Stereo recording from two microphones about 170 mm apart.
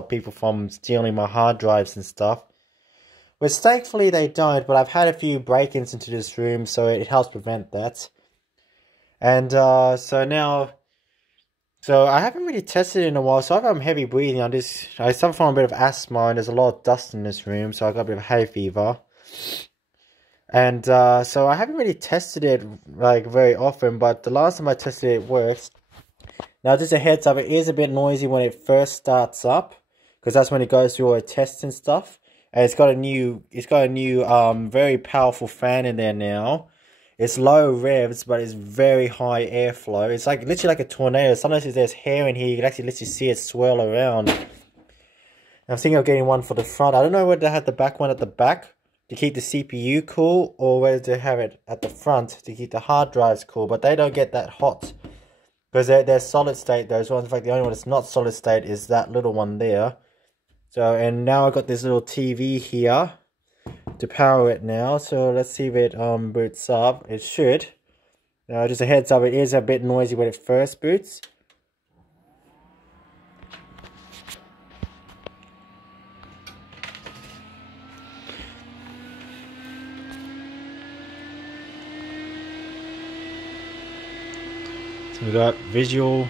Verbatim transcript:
people from stealing my hard drives and stuff. Which thankfully they don't, but I've had a few break-ins into this room, so it helps prevent that. And uh, so now, so I haven't really tested it in a while, so I'm heavy breathing. I just, I suffer from a bit of asthma, and there's a lot of dust in this room, so I got a bit of hay fever. And uh, so I haven't really tested it like very often, but the last time I tested it, it works. Now just a heads up, it is a bit noisy when it first starts up, because that's when it goes through all the tests and stuff. And it's got a new, it's got a new, um, very powerful fan in there now. It's low revs, but it's very high airflow. It's like literally like a tornado. Sometimes if there's hair in here, you can actually literally see it swirl around. And I'm thinking of getting one for the front. I don't know whether they have the back one at the back to keep the C P U cool, or whether to have it at the front to keep the hard drives cool. But they don't get that hot because they're, they're solid state, those ones. In fact, the only one that's not solid state is that little one there. So, and now I've got this little T V here to power it now. So let's see if it um, boots up. It should. Now, just a heads up, it is a bit noisy when it first boots. So we got visual.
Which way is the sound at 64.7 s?
15° left (ahead or behind).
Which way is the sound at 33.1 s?
Centre (ahead or behind).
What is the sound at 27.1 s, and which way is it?
Speech, 30° left (ahead or behind).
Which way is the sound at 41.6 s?
45° left (ahead or behind).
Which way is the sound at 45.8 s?
15° left (ahead or behind).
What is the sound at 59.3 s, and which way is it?
Speech, 5° left (ahead or behind).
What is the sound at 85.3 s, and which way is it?
Speech, centre (ahead or behind).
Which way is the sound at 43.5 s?
10° left (ahead or behind).